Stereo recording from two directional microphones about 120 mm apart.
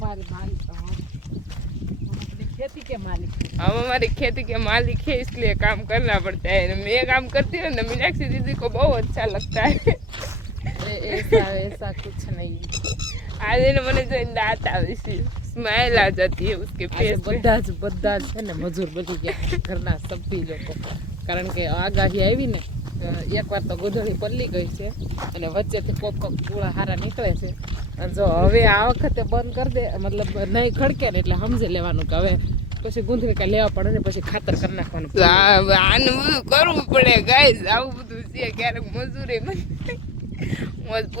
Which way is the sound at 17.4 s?
35° right (ahead or behind).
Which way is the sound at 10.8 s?
35° right (ahead or behind).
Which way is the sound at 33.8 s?
35° right (ahead or behind).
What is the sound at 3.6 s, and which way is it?
Speech, 5° right (ahead or behind).